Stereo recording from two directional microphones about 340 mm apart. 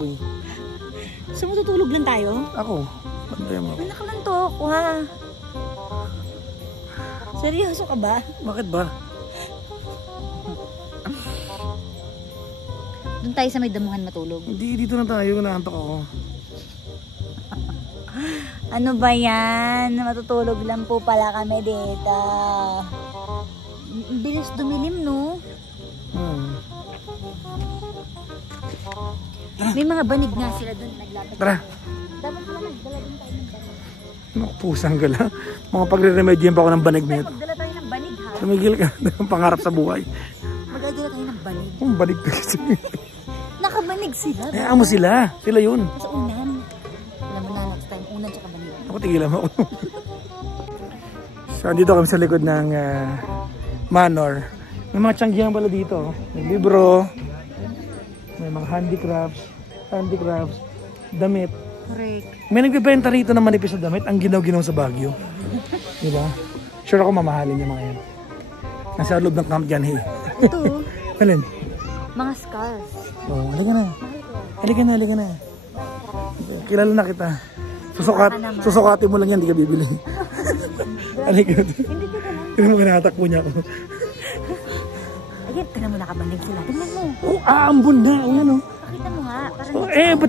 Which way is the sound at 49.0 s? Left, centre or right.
Centre.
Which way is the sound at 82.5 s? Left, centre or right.
Right.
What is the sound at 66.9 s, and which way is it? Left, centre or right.
A man's voice, centre.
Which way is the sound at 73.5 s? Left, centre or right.
Centre.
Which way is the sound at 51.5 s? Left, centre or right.
Centre.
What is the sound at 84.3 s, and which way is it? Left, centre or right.
Music, centre.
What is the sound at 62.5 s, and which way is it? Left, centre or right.
A man's voice, centre.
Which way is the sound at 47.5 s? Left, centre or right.
Centre.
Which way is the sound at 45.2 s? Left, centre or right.
Centre.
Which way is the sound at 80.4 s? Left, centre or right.
Centre.